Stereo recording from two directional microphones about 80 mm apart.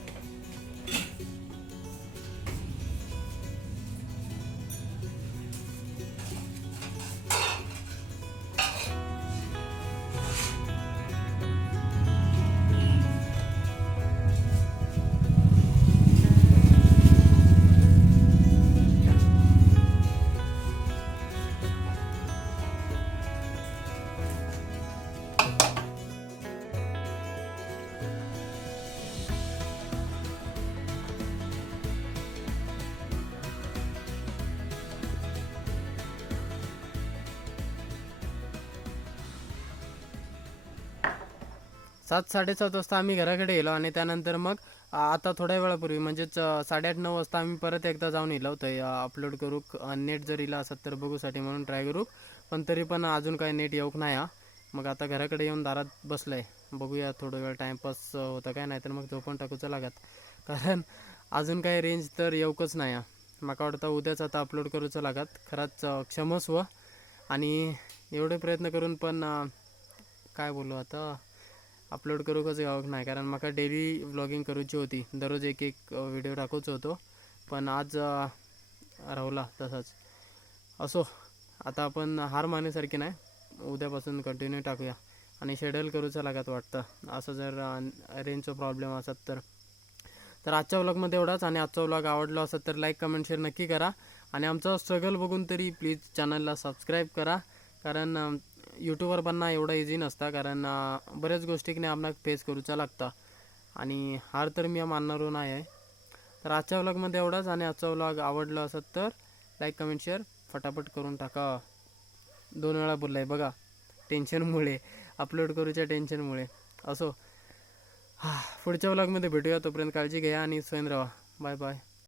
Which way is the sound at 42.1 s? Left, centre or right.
Left.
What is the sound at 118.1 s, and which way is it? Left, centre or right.
Speech, left.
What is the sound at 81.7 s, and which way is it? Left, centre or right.
Speech, left.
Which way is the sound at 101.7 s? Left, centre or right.
Left.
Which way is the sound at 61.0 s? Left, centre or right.
Left.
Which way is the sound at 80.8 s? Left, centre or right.
Left.